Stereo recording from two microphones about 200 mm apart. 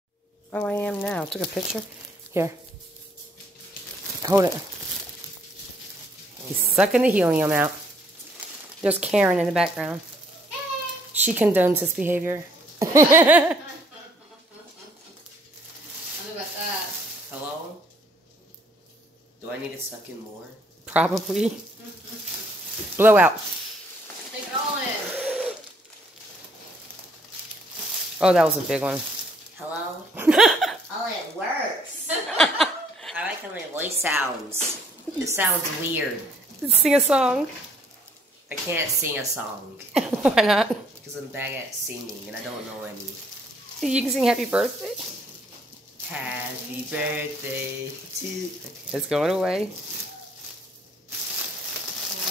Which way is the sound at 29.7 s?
5° right (ahead or behind).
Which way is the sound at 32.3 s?
Centre (ahead or behind).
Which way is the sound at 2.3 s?
10° right (ahead or behind).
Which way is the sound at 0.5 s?
10° left (ahead or behind).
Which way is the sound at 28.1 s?
5° right (ahead or behind).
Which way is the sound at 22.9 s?
10° right (ahead or behind).